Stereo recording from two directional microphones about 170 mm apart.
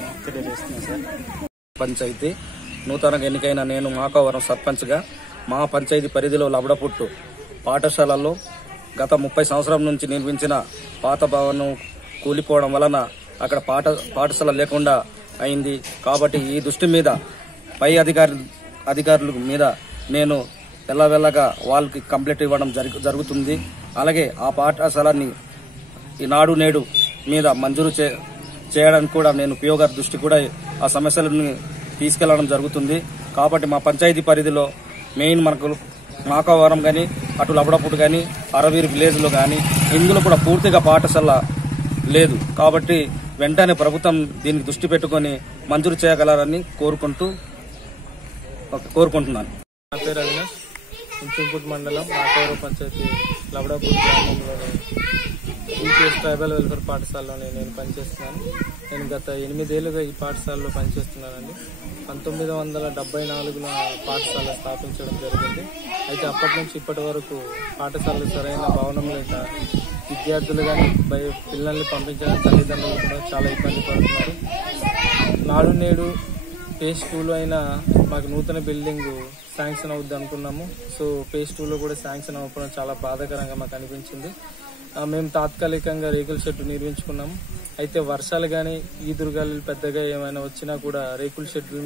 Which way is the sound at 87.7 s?
30° right (ahead or behind).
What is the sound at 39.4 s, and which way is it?
Speech, 35° right (ahead or behind).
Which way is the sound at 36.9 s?
35° right (ahead or behind).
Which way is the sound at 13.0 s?
15° right (ahead or behind).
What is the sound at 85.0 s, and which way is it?
Speech, 30° right (ahead or behind).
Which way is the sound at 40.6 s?
5° right (ahead or behind).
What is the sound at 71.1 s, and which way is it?
Speech, 30° right (ahead or behind).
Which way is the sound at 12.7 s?
5° right (ahead or behind).